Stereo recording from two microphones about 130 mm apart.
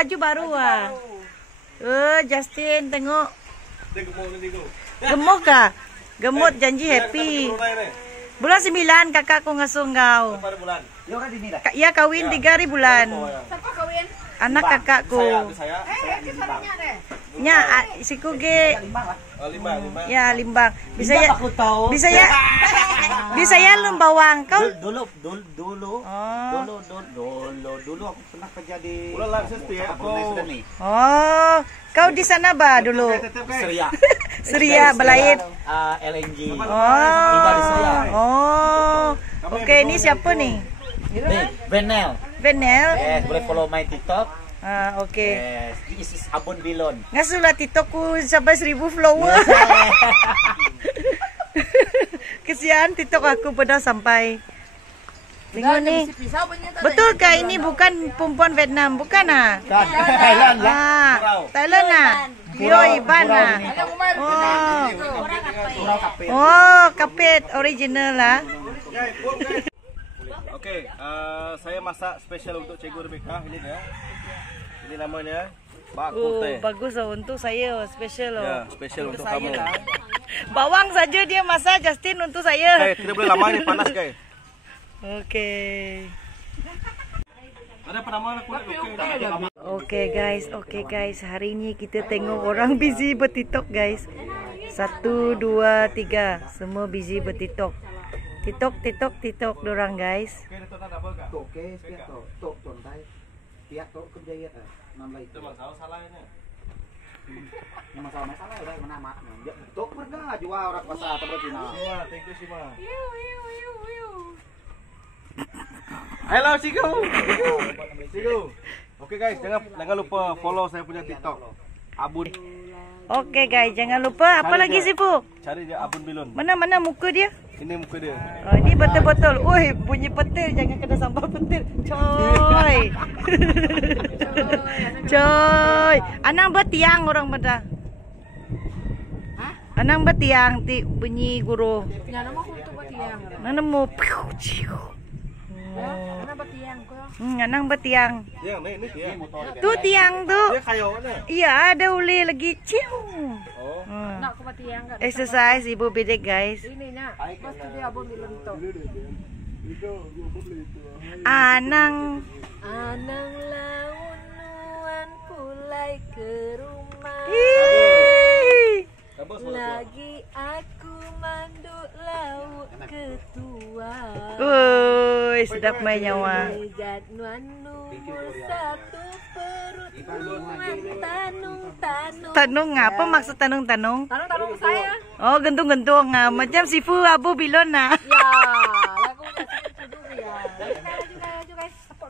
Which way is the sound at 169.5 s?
15° left (ahead or behind).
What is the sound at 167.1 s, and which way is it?
Baby cry, 20° left (ahead or behind).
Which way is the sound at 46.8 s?
15° left (ahead or behind).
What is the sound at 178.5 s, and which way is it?
A woman's voice, 15° left (ahead or behind).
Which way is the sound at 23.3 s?
15° left (ahead or behind).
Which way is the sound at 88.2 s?
20° left (ahead or behind).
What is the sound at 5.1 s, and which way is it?
Speech, 40° left (ahead or behind).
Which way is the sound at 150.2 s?
25° left (ahead or behind).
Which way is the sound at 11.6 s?
5° left (ahead or behind).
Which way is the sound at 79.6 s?
10° left (ahead or behind).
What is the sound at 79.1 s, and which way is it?
Speech, 15° right (ahead or behind).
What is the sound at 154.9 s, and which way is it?
Speech, 30° left (ahead or behind).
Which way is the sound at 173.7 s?
15° left (ahead or behind).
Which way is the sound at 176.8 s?
15° left (ahead or behind).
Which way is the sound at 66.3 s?
20° left (ahead or behind).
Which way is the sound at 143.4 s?
25° left (ahead or behind).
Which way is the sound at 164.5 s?
20° left (ahead or behind).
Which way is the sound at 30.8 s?
10° left (ahead or behind).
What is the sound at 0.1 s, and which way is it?
Speech, 35° left (ahead or behind).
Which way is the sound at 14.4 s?
10° left (ahead or behind).